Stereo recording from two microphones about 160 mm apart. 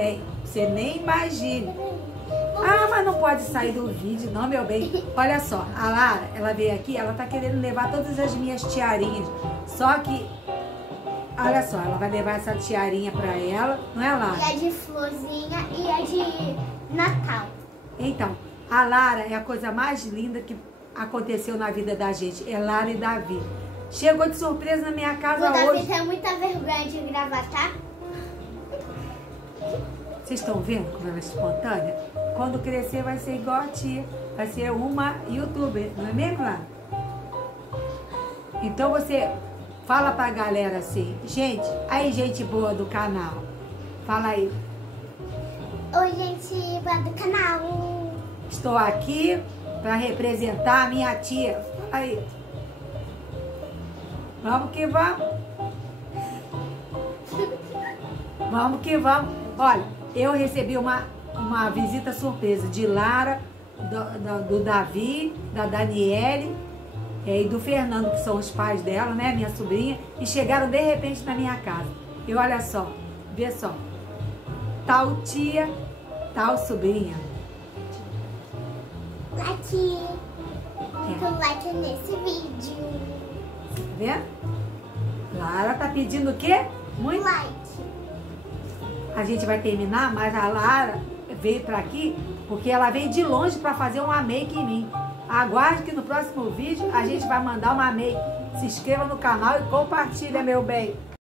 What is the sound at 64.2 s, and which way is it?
A woman's voice, 5° right (ahead or behind).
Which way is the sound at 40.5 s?
5° right (ahead or behind).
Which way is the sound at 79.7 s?
10° left (ahead or behind).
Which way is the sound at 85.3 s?
10° right (ahead or behind).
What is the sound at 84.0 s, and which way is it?
A woman's voice, 15° right (ahead or behind).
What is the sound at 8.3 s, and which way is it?
A woman's voice, 5° right (ahead or behind).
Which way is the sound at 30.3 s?
5° right (ahead or behind).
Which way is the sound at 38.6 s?
5° right (ahead or behind).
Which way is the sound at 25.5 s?
15° left (ahead or behind).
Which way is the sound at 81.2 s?
15° left (ahead or behind).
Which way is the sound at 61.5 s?
5° right (ahead or behind).